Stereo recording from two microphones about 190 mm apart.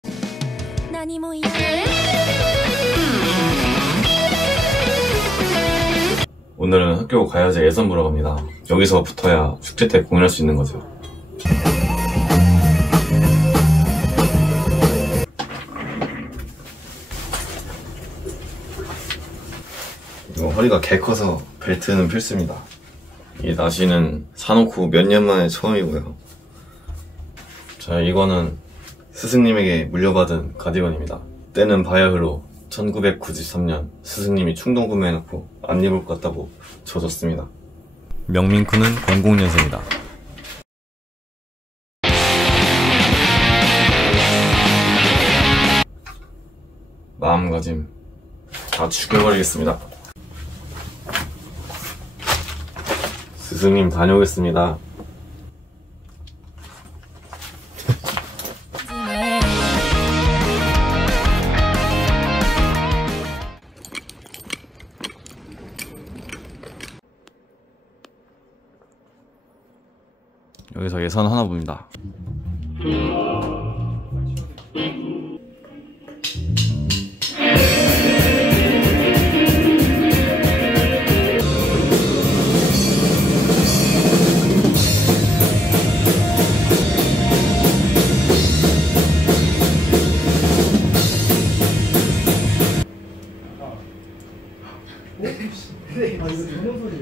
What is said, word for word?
何も言わない。 오늘은 학교 가야제 예선 보러 갑니다. 여기서 붙어야 축제 때 공연할 수 있는 거죠. 이거 허리가 개 커서 벨트는 필수입니다. 이 나시는 사놓고 몇 년 만에 처음이고요. 자, 이거는 스승님에게 물려받은 가디건입니다. 때는 바야흐로 천구백구십삼 년 스승님이 충동 구매해놓고 안 입을 것 같다고 줘줬습니다. 명민쿠는 공공 년생이다. 마음가짐 다 죽여버리겠습니다. 스승님 다녀오겠습니다. 여기서 예선 하나 봅니다.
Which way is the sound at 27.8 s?
Centre (ahead or behind).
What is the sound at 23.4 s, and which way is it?
A man's voice, centre (ahead or behind).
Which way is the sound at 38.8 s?
Centre (ahead or behind).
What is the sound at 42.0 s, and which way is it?
Music, centre (ahead or behind).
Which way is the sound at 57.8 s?
40° right (ahead or behind).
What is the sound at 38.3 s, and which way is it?
A man's voice, centre (ahead or behind).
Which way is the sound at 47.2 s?
Centre (ahead or behind).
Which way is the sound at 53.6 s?
10° left (ahead or behind).